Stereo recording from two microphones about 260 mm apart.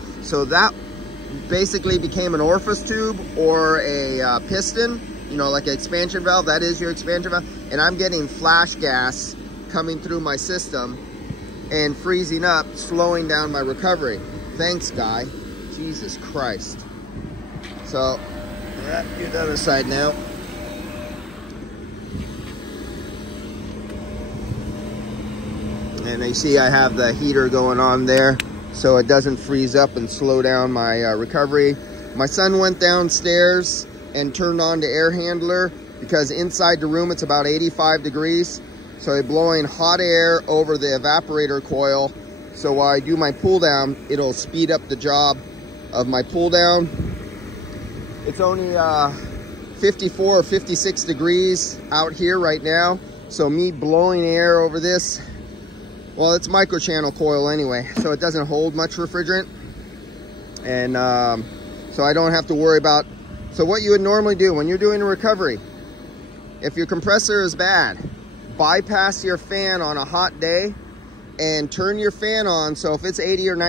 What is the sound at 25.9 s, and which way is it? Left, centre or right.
Speech, centre.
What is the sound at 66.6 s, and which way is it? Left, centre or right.
Speech, centre.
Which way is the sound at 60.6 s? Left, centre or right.
Centre.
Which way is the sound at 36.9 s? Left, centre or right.
Centre.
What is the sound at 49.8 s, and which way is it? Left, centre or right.
Speech, centre.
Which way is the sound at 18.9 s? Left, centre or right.
Centre.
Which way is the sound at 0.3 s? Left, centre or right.
Centre.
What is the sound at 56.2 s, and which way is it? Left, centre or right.
Speech, centre.